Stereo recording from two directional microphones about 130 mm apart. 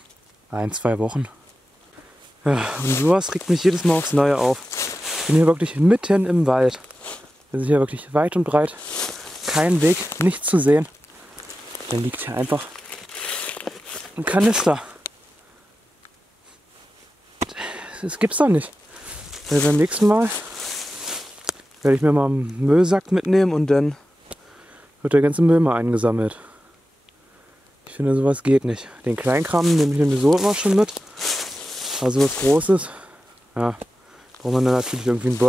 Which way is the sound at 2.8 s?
20° left (ahead or behind).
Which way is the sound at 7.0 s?
10° left (ahead or behind).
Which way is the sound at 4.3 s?
Centre (ahead or behind).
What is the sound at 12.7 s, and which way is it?
Crumpling, 5° left (ahead or behind).